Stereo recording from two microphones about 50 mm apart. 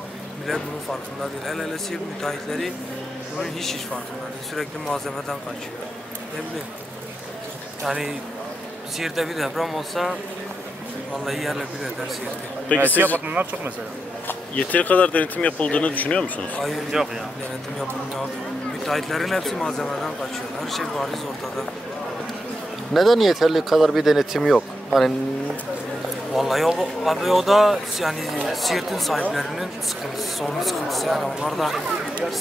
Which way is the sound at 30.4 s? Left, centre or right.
Centre.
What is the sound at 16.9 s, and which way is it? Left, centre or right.
Speech, centre.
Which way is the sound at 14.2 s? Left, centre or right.
Left.